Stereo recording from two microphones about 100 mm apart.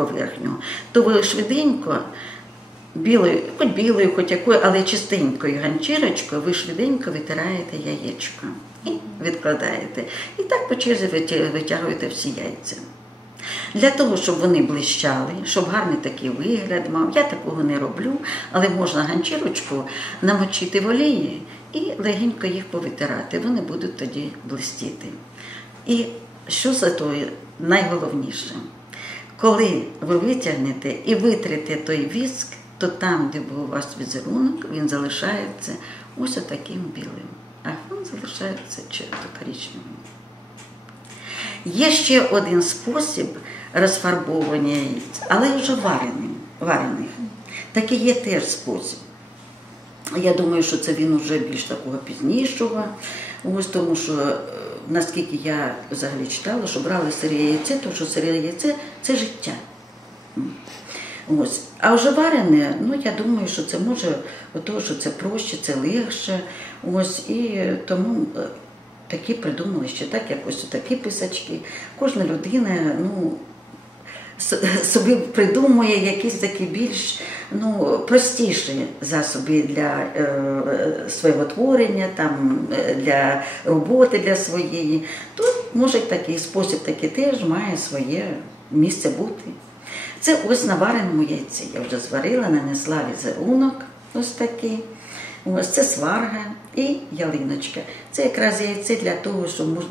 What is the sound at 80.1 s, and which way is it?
Speech, 15° right (ahead or behind).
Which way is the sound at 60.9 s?
15° right (ahead or behind).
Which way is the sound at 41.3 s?
10° right (ahead or behind).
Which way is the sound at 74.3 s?
20° right (ahead or behind).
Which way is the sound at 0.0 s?
15° right (ahead or behind).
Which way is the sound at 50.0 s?
20° right (ahead or behind).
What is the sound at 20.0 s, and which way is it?
Speech, 10° right (ahead or behind).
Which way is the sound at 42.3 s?
10° right (ahead or behind).